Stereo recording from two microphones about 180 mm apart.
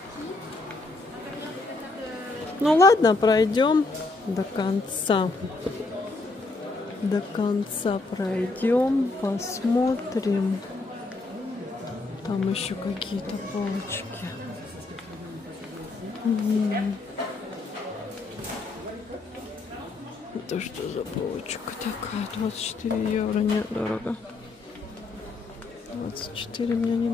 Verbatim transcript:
Ну ладно, пройдем до конца. До конца пройдем, посмотрим. Там еще какие-то полочки. Угу. Это что за полочка такая? двадцать четыре евро, недорого. двадцать четыре мне не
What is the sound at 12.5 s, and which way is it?
Speech, 35° left (ahead or behind).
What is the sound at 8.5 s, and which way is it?
A woman's voice, 10° left (ahead or behind).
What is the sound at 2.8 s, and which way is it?
A woman's voice, 20° left (ahead or behind).